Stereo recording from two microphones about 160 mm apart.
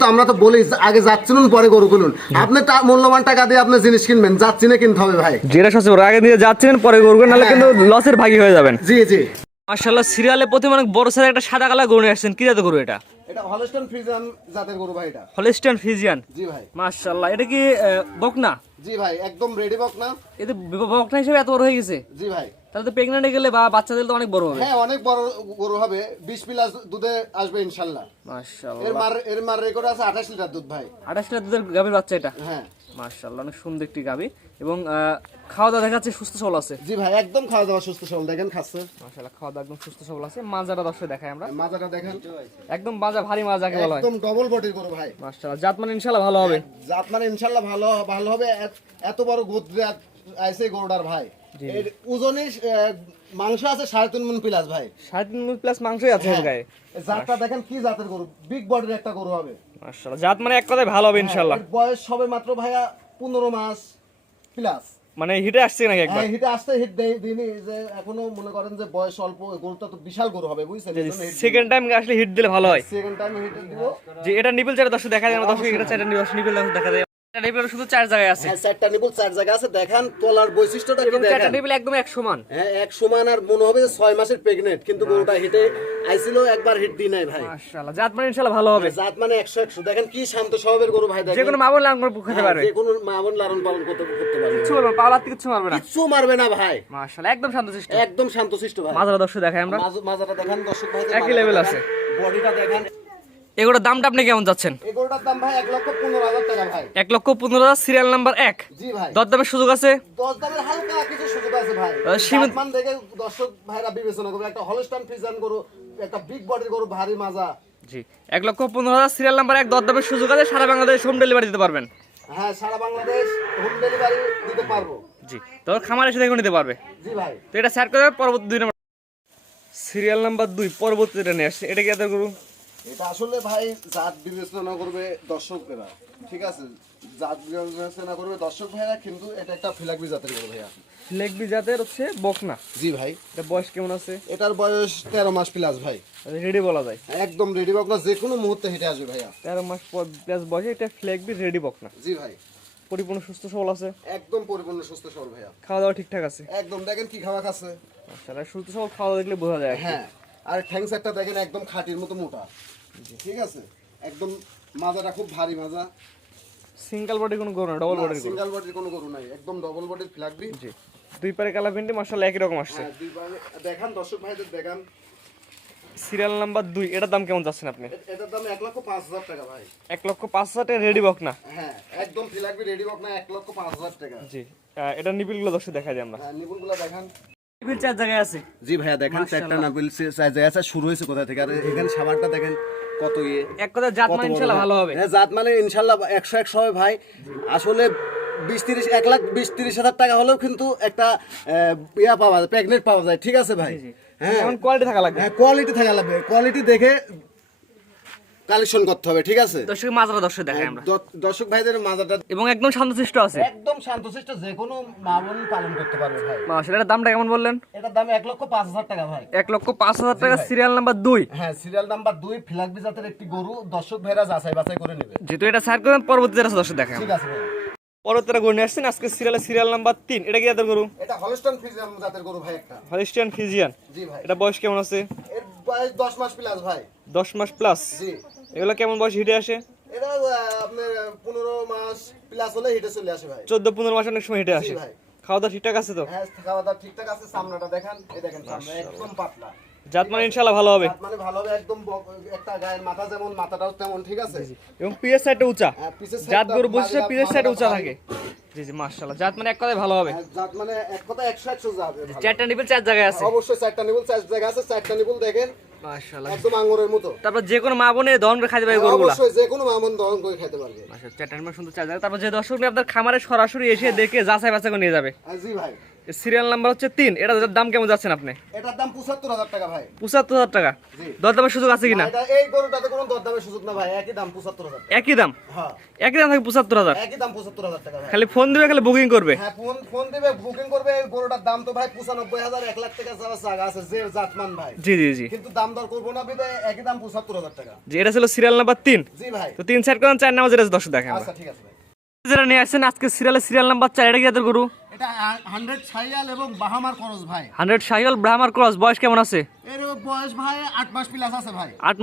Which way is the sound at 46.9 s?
50° right (ahead or behind).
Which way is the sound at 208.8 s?
90° left.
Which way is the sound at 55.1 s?
20° left (ahead or behind).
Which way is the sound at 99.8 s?
45° left (ahead or behind).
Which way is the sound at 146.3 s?
5° left (ahead or behind).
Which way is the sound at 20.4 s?
20° left (ahead or behind).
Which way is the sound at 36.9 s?
40° right (ahead or behind).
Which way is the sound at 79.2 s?
50° left (ahead or behind).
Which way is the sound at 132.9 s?
30° right (ahead or behind).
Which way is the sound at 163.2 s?
40° right (ahead or behind).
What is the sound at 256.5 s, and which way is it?
Speech, 5° left (ahead or behind).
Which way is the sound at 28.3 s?
20° left (ahead or behind).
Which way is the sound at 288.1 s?
5° left (ahead or behind).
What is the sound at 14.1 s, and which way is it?
A man's voice, 30° right (ahead or behind).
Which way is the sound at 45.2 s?
25° left (ahead or behind).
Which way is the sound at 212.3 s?
Centre (ahead or behind).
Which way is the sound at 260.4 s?
20° right (ahead or behind).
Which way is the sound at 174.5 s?
55° left (ahead or behind).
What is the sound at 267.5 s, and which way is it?
Speech, centre (ahead or behind).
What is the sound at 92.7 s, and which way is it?
Speech, 45° left (ahead or behind).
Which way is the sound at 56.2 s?
35° right (ahead or behind).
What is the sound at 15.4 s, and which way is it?
A man's voice, 5° left (ahead or behind).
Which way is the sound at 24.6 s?
25° right (ahead or behind).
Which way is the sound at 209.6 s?
5° right (ahead or behind).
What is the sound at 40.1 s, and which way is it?
Speech, 10° left (ahead or behind).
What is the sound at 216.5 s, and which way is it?
Speech, 15° left (ahead or behind).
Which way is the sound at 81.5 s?
5° left (ahead or behind).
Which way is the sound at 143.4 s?
15° left (ahead or behind).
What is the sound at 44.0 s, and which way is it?
Speech, 60° right (ahead or behind).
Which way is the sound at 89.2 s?
55° left (ahead or behind).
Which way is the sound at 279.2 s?
20° right (ahead or behind).